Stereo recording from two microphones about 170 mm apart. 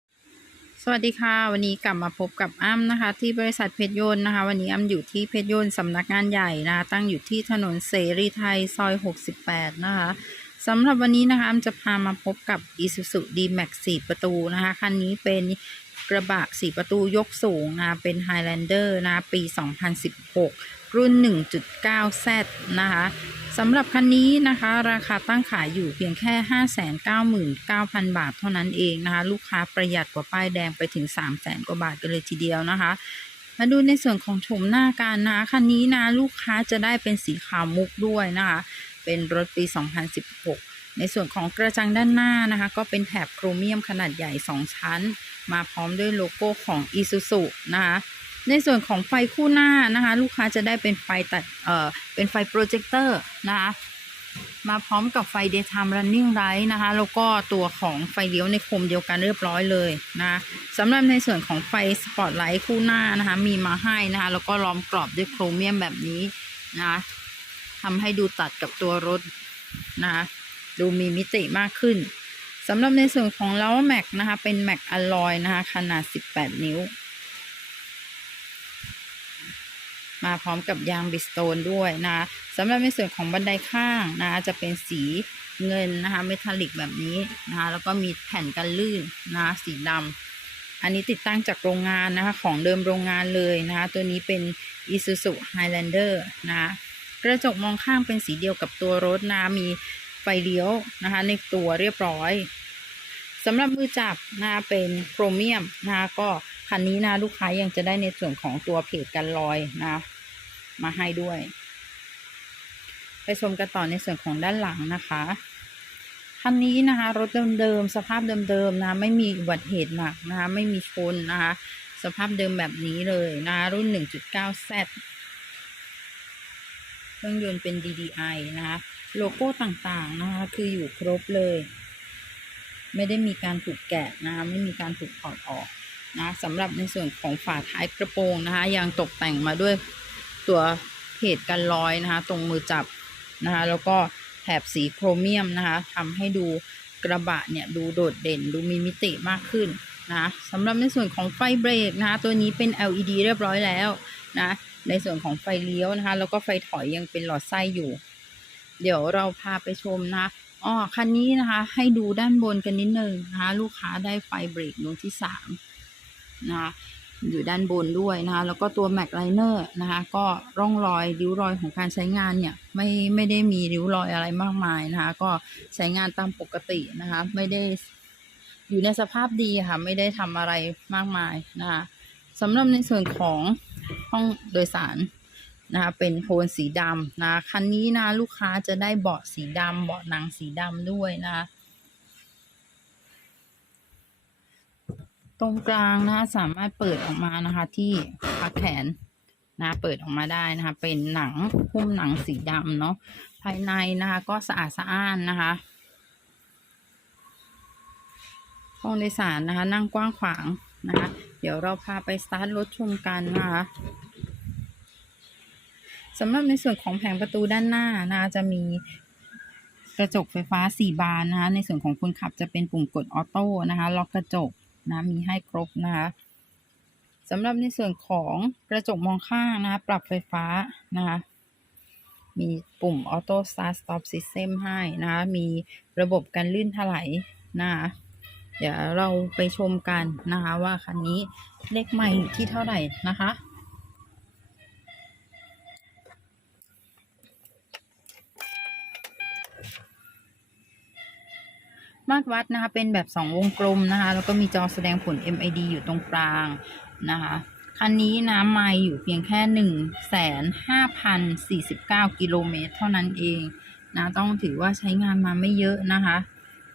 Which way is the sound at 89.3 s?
5° right (ahead or behind).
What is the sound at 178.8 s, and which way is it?
Speech, 30° right (ahead or behind).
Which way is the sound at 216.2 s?
15° right (ahead or behind).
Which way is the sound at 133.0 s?
5° right (ahead or behind).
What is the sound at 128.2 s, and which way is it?
Speech, 5° right (ahead or behind).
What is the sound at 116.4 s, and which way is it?
Speech, centre (ahead or behind).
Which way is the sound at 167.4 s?
15° right (ahead or behind).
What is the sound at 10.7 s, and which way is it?
Speech, 5° left (ahead or behind).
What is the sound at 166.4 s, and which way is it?
Speech, centre (ahead or behind).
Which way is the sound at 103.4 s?
5° right (ahead or behind).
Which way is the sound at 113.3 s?
10° right (ahead or behind).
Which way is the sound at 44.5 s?
5° right (ahead or behind).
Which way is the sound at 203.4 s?
Centre (ahead or behind).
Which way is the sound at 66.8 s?
5° right (ahead or behind).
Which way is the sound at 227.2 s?
5° right (ahead or behind).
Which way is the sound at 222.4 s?
10° right (ahead or behind).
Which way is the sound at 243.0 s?
5° left (ahead or behind).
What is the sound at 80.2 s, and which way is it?
Speech, 5° right (ahead or behind).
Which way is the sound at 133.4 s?
Centre (ahead or behind).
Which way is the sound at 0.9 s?
Centre (ahead or behind).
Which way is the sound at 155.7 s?
Centre (ahead or behind).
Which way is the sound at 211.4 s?
10° right (ahead or behind).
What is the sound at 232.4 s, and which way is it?
Speech, 5° right (ahead or behind).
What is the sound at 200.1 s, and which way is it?
Speech, 10° left (ahead or behind).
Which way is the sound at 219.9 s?
10° right (ahead or behind).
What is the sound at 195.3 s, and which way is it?
A woman's voice, 20° left (ahead or behind).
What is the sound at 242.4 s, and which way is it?
Speech, 15° right (ahead or behind).